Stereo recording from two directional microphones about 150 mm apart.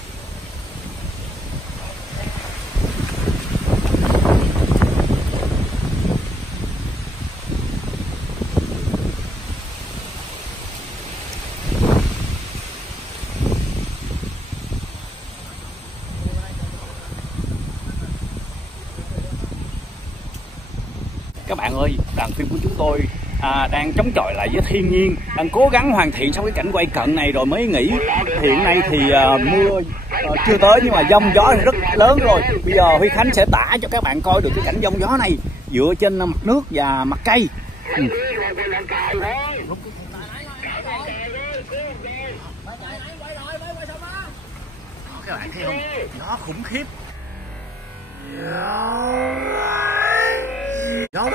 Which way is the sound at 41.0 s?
60° left (ahead or behind).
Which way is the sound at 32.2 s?
90° right.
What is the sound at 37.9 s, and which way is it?
Speech, 90° right.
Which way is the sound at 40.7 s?
45° left (ahead or behind).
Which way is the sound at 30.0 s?
80° right.